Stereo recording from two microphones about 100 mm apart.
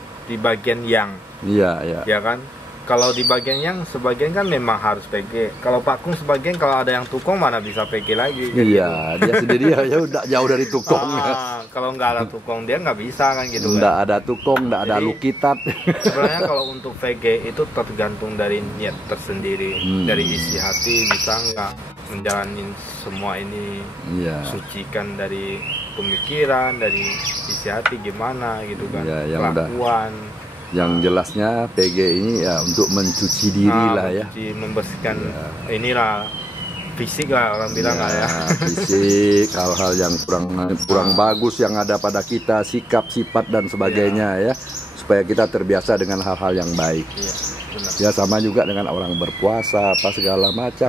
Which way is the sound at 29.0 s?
Centre (ahead or behind).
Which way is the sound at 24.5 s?
15° left (ahead or behind).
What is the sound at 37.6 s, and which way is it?
Bird, 20° left (ahead or behind).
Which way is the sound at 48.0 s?
5° right (ahead or behind).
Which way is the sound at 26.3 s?
20° left (ahead or behind).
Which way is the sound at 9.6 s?
Centre (ahead or behind).